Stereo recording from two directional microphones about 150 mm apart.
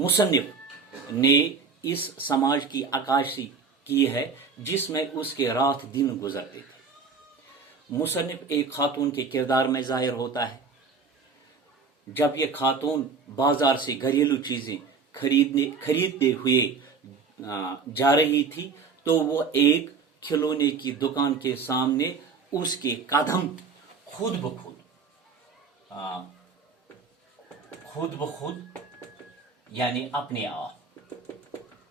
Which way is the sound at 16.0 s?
15° left (ahead or behind).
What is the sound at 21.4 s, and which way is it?
Speech, 15° left (ahead or behind).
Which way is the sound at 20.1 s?
25° left (ahead or behind).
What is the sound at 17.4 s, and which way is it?
Speech, 20° left (ahead or behind).